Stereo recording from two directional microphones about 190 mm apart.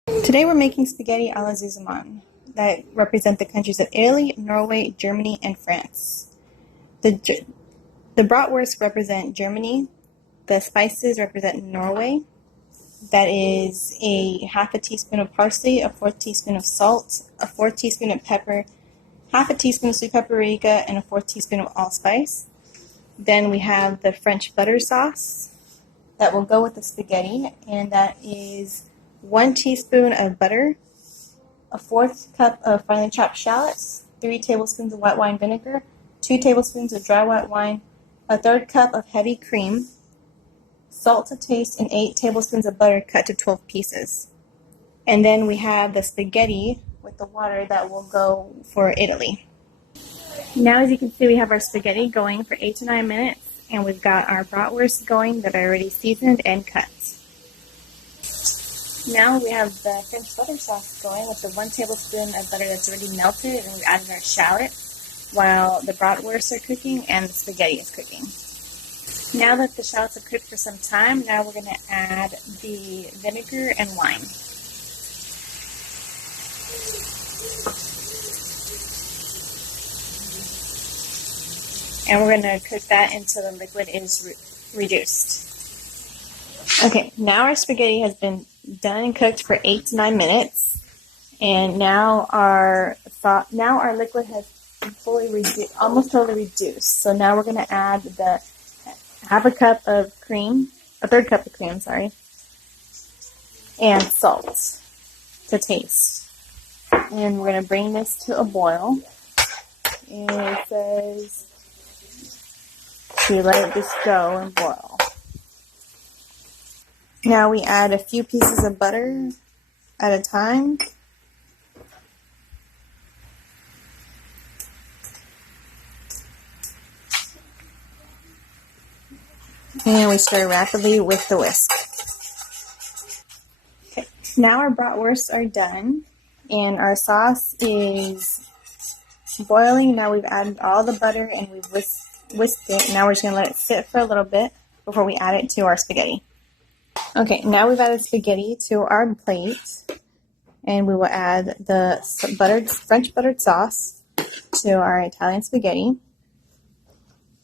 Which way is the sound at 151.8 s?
20° left (ahead or behind).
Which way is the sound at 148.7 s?
5° left (ahead or behind).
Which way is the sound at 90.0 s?
15° left (ahead or behind).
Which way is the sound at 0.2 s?
25° left (ahead or behind).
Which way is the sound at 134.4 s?
20° left (ahead or behind).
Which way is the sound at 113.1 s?
15° left (ahead or behind).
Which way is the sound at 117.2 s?
15° left (ahead or behind).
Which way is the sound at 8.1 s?
25° left (ahead or behind).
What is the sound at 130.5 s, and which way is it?
Speech, 20° left (ahead or behind).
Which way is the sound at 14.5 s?
40° left (ahead or behind).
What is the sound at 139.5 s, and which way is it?
Speech, 15° left (ahead or behind).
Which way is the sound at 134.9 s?
25° left (ahead or behind).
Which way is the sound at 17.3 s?
30° left (ahead or behind).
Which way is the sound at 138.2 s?
Centre (ahead or behind).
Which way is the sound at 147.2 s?
25° left (ahead or behind).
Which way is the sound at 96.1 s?
15° left (ahead or behind).